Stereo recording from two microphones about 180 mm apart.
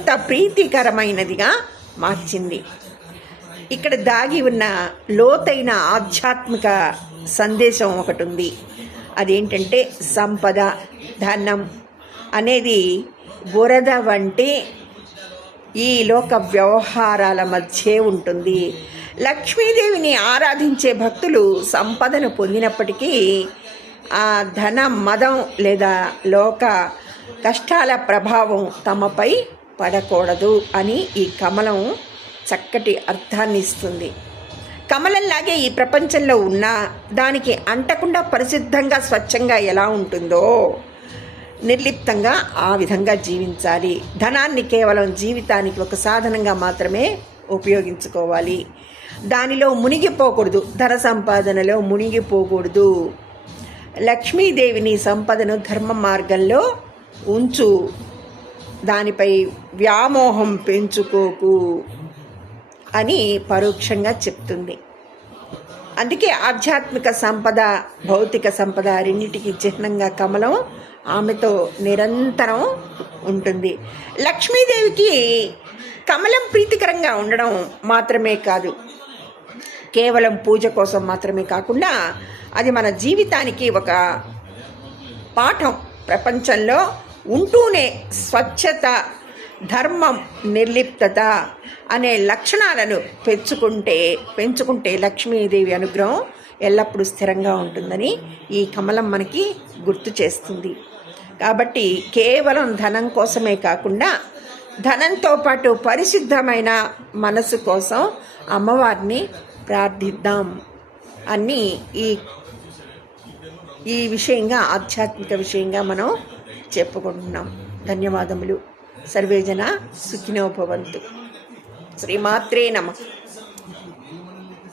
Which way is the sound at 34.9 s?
5° left (ahead or behind).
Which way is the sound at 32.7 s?
10° left (ahead or behind).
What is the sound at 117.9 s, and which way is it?
A woman's voice, 10° left (ahead or behind).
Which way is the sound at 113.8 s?
10° left (ahead or behind).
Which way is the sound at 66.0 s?
5° left (ahead or behind).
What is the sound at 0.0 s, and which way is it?
A woman's voice, 5° left (ahead or behind).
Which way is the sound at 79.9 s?
5° left (ahead or behind).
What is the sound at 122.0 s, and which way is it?
A woman's voice, 10° left (ahead or behind).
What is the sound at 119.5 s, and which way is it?
A woman's voice, 5° left (ahead or behind).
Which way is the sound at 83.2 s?
5° left (ahead or behind).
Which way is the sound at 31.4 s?
5° left (ahead or behind).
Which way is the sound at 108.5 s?
10° left (ahead or behind).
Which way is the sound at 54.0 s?
5° left (ahead or behind).